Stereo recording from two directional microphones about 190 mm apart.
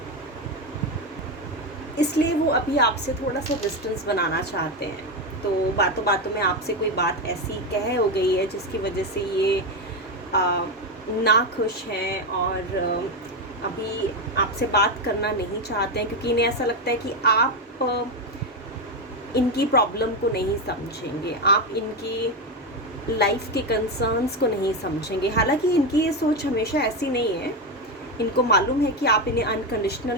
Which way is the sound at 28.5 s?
60° left (ahead or behind).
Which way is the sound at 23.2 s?
60° left (ahead or behind).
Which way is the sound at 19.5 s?
60° left (ahead or behind).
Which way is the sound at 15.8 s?
60° left (ahead or behind).